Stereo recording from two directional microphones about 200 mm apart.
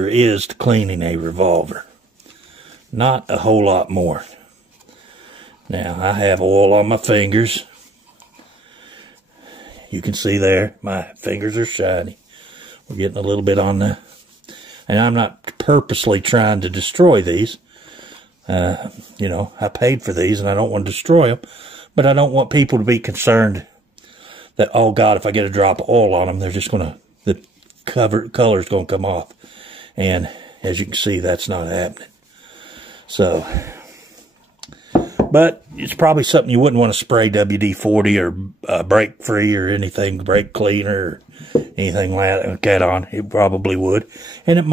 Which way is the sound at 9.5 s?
25° right (ahead or behind).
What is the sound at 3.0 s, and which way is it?
Speech, 30° right (ahead or behind).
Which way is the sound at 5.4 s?
25° right (ahead or behind).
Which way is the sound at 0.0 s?
30° right (ahead or behind).